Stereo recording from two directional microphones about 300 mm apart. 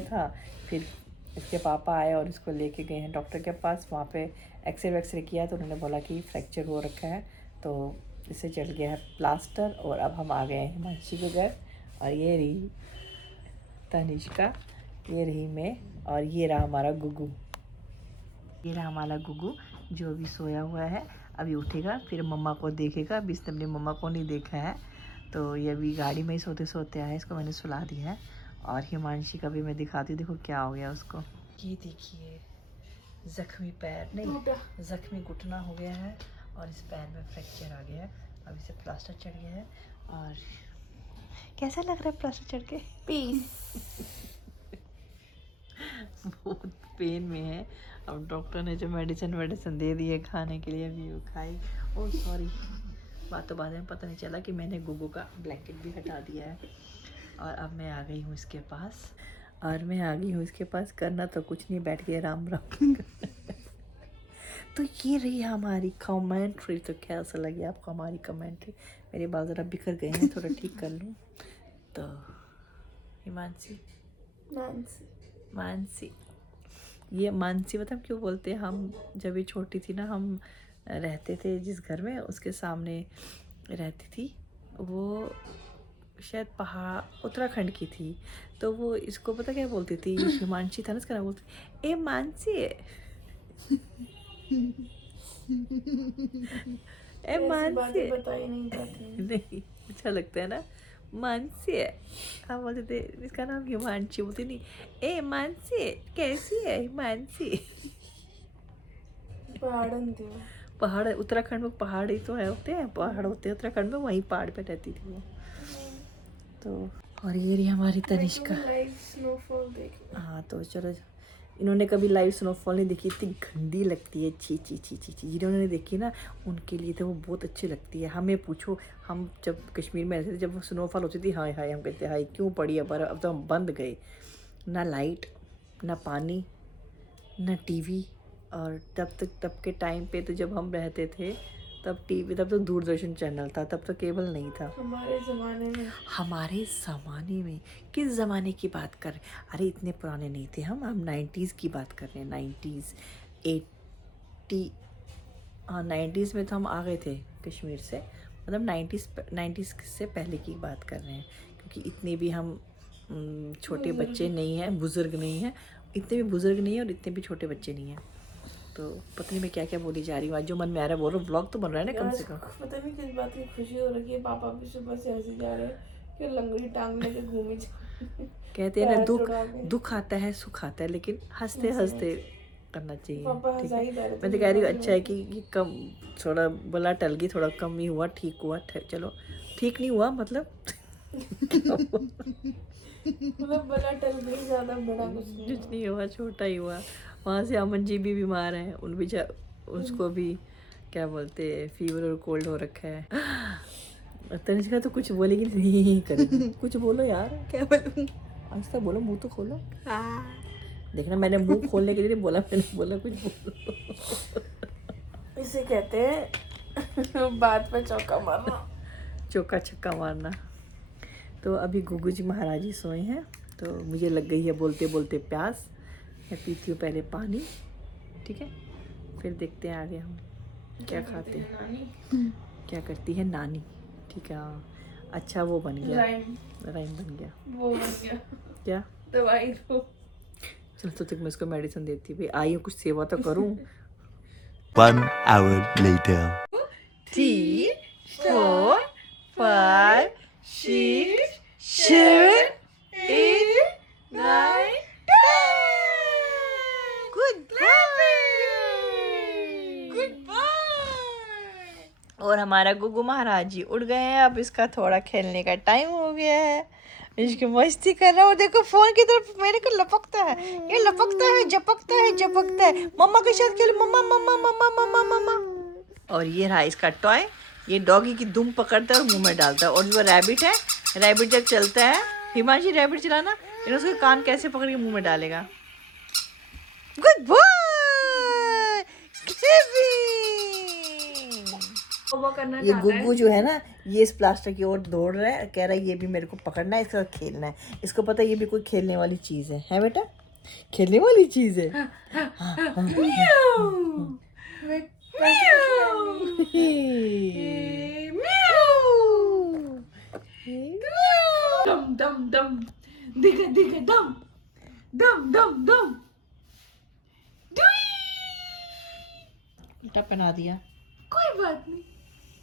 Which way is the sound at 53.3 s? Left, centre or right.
Centre.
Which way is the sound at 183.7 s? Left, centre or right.
Right.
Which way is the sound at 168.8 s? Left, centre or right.
Centre.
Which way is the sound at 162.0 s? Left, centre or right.
Centre.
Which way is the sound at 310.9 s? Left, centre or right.
Centre.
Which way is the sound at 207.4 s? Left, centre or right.
Centre.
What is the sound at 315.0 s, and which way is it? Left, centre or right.
Speech, centre.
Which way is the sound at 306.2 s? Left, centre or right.
Centre.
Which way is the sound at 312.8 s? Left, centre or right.
Right.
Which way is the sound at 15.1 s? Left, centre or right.
Centre.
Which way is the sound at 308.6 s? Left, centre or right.
Centre.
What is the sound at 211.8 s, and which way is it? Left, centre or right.
Speech, centre.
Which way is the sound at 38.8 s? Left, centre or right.
Centre.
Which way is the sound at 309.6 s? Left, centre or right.
Centre.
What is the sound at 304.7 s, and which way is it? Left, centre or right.
Cat, right.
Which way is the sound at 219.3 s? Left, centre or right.
Centre.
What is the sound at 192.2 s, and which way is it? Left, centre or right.
Speech, centre.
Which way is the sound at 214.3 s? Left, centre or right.
Centre.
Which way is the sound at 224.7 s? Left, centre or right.
Right.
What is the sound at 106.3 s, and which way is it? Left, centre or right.
Speech, centre.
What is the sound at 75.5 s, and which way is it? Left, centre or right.
Speech, centre.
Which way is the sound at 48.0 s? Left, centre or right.
Centre.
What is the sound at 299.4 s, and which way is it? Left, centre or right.
Speech, centre.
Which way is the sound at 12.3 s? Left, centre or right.
Right.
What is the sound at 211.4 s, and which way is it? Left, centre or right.
Speech, centre.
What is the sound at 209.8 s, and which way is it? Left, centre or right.
A woman's voice, centre.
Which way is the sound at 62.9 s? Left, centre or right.
Centre.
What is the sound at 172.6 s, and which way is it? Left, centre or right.
Speech, centre.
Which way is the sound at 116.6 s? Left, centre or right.
Centre.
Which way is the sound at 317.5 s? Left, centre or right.
Right.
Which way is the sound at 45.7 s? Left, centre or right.
Centre.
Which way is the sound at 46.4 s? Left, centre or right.
Centre.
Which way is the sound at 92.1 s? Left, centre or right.
Centre.